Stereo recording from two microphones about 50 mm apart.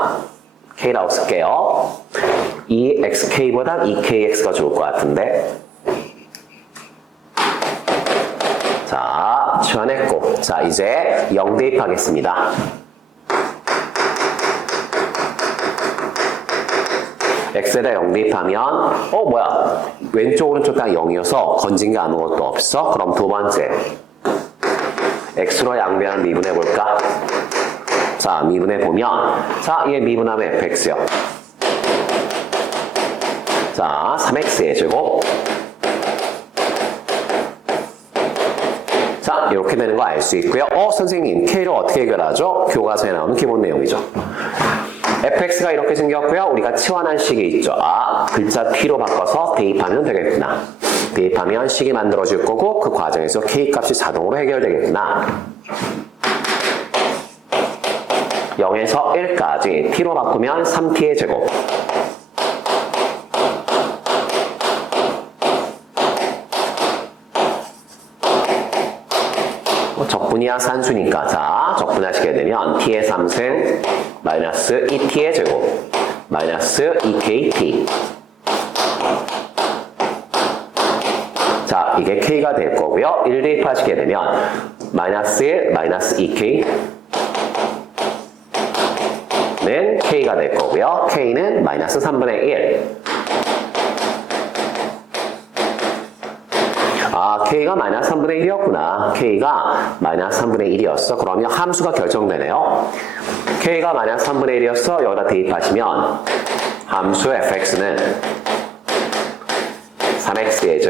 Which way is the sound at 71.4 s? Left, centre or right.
Centre.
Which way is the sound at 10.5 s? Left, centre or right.
Right.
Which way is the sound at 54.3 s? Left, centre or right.
Right.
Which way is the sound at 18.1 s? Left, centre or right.
Right.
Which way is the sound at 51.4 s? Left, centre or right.
Right.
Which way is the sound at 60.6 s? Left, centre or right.
Right.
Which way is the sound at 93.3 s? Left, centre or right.
Centre.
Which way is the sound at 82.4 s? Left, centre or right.
Right.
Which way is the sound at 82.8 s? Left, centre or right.
Centre.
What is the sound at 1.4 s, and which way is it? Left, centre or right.
Speech, centre.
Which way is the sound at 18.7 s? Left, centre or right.
Centre.